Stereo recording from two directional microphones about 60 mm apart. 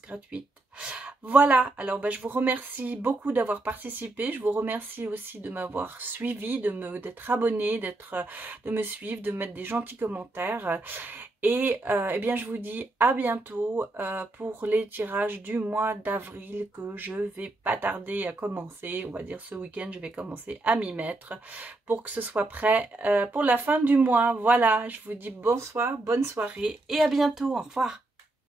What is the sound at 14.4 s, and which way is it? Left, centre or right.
Speech, right.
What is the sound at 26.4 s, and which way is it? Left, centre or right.
Speech, centre.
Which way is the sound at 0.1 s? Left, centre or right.
Centre.